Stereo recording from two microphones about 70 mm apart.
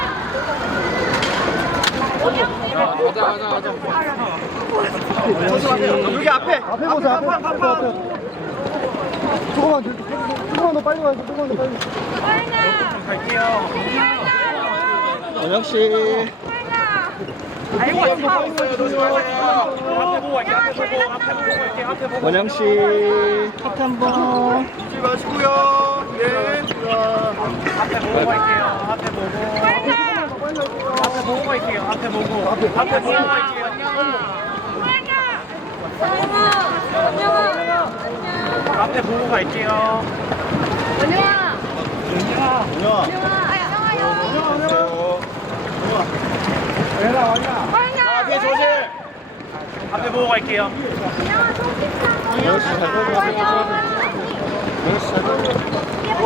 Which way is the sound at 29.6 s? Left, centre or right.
Right.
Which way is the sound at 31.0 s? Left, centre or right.
Left.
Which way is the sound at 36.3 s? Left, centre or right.
Left.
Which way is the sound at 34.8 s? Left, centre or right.
Right.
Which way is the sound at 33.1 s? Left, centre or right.
Right.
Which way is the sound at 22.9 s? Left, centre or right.
Right.